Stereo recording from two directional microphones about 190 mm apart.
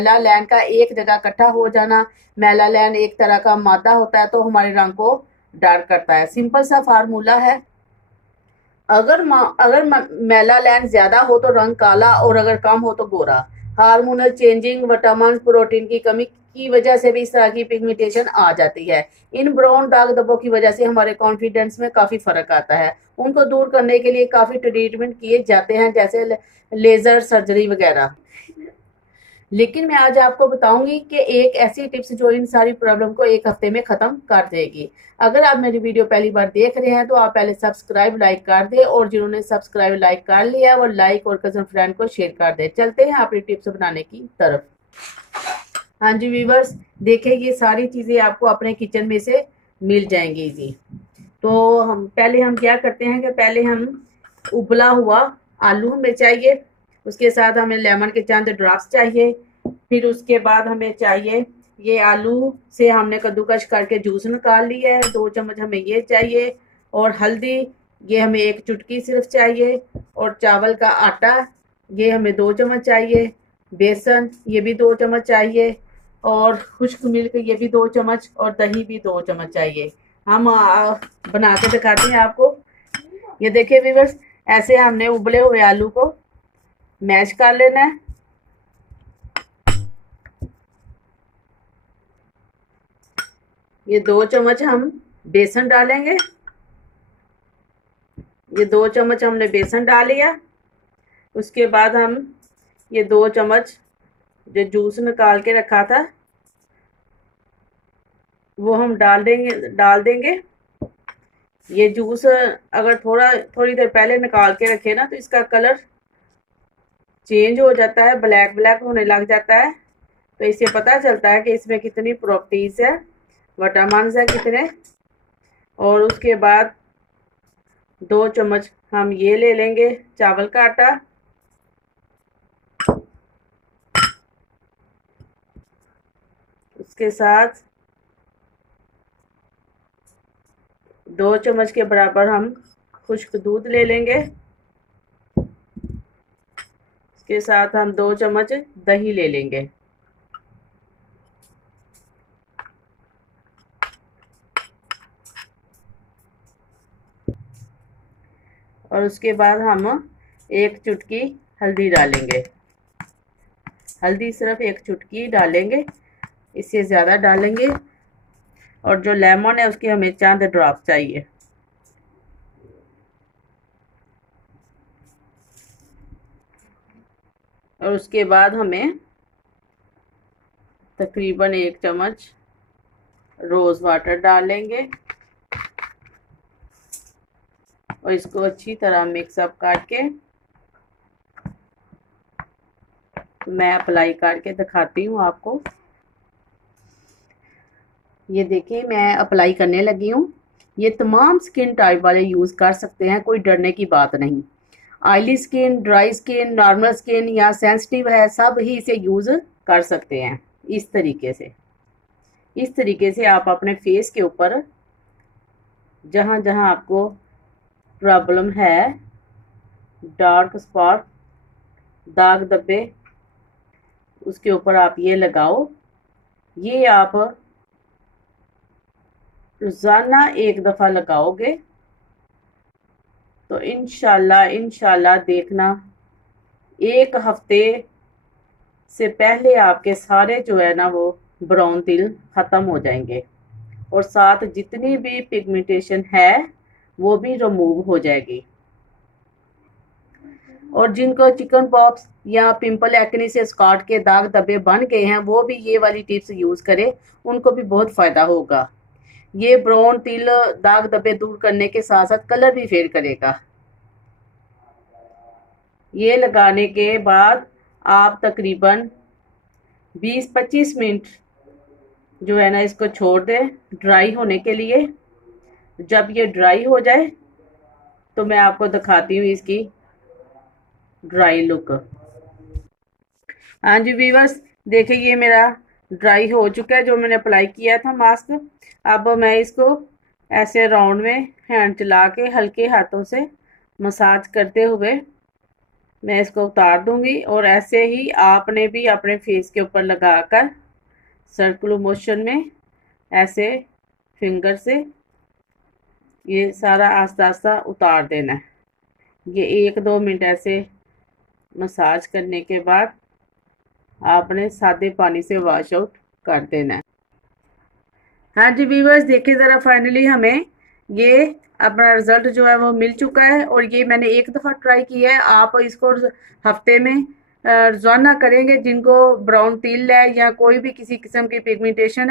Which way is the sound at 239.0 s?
50° left (ahead or behind).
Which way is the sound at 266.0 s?
45° left (ahead or behind).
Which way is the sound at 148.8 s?
45° left (ahead or behind).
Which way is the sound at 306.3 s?
50° left (ahead or behind).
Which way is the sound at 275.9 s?
45° left (ahead or behind).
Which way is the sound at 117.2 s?
45° left (ahead or behind).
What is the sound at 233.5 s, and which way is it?
Speech, 45° left (ahead or behind).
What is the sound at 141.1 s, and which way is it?
Speech, 40° left (ahead or behind).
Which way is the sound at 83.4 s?
40° left (ahead or behind).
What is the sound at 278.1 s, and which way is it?
Speech, 45° left (ahead or behind).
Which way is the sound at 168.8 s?
45° left (ahead or behind).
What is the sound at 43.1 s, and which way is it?
A woman's voice, 55° left (ahead or behind).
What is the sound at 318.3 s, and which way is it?
Speech, 55° right (ahead or behind).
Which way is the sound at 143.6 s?
45° left (ahead or behind).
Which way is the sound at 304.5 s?
50° left (ahead or behind).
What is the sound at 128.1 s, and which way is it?
Speech, 45° left (ahead or behind).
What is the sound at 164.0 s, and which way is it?
A woman's voice, 50° left (ahead or behind).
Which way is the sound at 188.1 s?
50° left (ahead or behind).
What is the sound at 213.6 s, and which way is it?
Speech, 45° left (ahead or behind).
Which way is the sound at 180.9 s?
55° left (ahead or behind).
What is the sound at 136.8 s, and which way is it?
Speech, 45° left (ahead or behind).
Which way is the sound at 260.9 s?
45° left (ahead or behind).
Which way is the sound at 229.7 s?
45° left (ahead or behind).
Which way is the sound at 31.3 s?
50° left (ahead or behind).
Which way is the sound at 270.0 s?
45° left (ahead or behind).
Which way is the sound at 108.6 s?
45° left (ahead or behind).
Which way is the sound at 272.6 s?
50° left (ahead or behind).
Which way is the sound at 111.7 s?
45° left (ahead or behind).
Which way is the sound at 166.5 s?
50° left (ahead or behind).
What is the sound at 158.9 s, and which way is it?
A woman's voice, 50° left (ahead or behind).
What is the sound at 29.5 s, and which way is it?
A woman's voice, 50° left (ahead or behind).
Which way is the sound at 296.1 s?
50° left (ahead or behind).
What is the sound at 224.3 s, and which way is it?
Speech, 45° left (ahead or behind).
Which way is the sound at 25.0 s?
40° left (ahead or behind).